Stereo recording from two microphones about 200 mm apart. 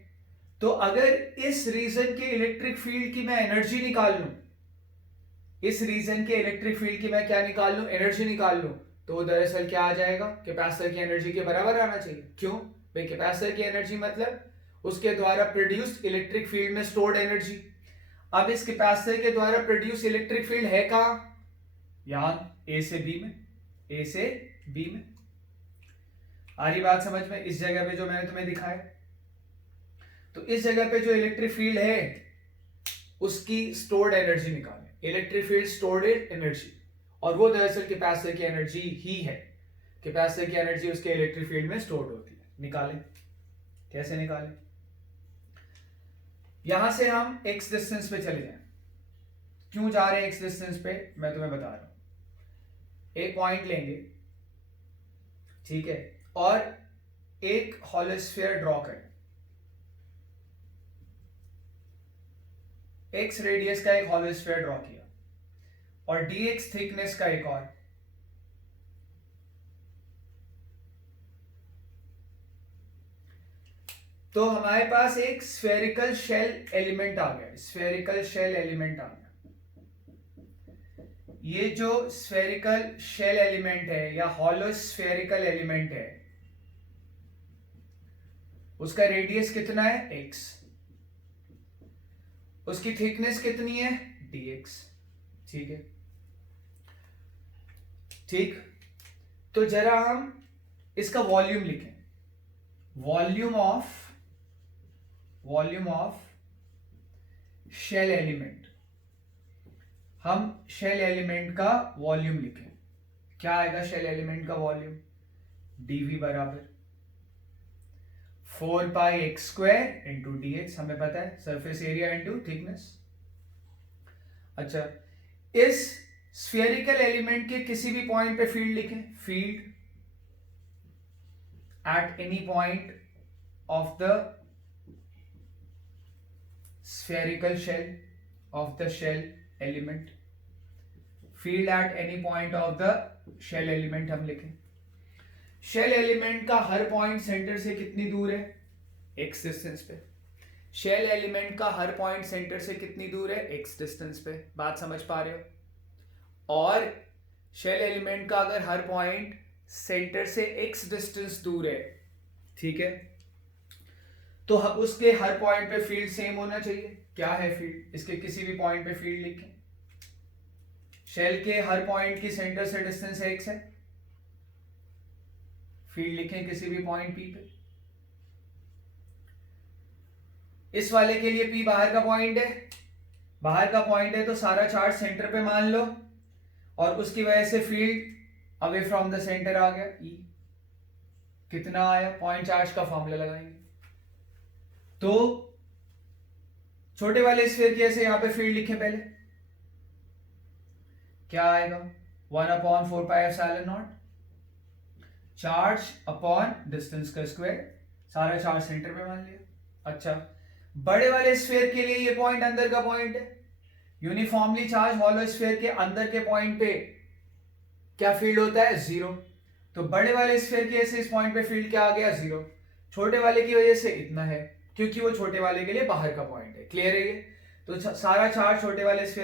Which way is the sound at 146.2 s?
30° left (ahead or behind).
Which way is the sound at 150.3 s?
30° left (ahead or behind).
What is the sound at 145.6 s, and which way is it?
Speech, 10° left (ahead or behind).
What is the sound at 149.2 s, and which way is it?
Speech, 50° left (ahead or behind).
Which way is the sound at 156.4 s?
20° left (ahead or behind).